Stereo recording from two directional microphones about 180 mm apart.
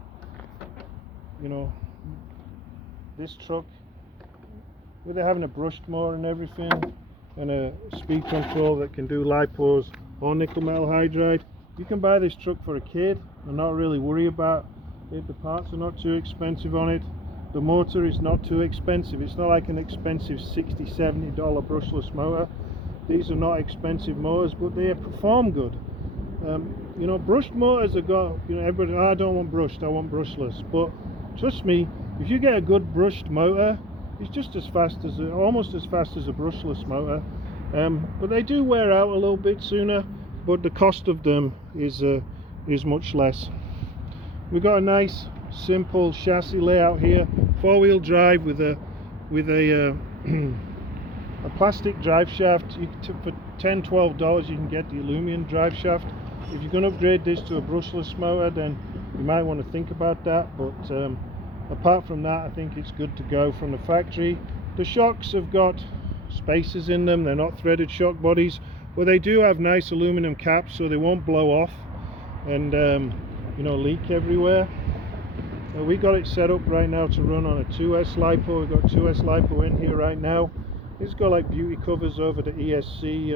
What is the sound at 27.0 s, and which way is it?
Speech, 35° right (ahead or behind).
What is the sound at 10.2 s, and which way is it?
Speech, 40° right (ahead or behind).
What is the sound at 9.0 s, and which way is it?
Speech, 15° left (ahead or behind).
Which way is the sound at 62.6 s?
25° right (ahead or behind).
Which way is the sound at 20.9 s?
30° right (ahead or behind).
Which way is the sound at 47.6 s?
55° right (ahead or behind).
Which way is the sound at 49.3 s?
65° right (ahead or behind).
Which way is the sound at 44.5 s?
30° right (ahead or behind).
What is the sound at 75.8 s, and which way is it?
Speech, 30° right (ahead or behind).